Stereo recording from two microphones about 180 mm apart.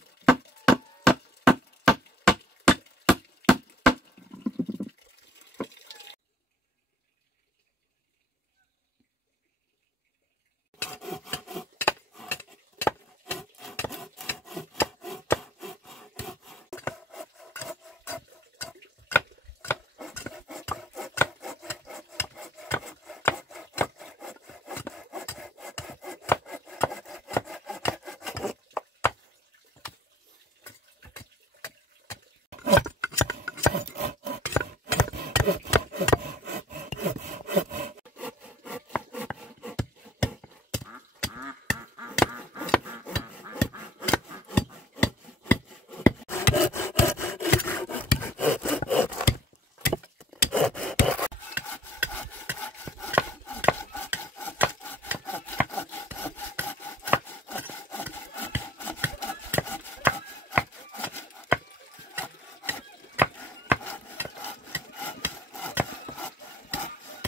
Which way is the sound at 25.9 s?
Centre (ahead or behind).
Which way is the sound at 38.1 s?
5° right (ahead or behind).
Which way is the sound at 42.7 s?
5° left (ahead or behind).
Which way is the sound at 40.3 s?
5° left (ahead or behind).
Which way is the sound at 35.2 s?
60° right (ahead or behind).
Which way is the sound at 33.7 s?
65° right (ahead or behind).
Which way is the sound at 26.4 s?
Centre (ahead or behind).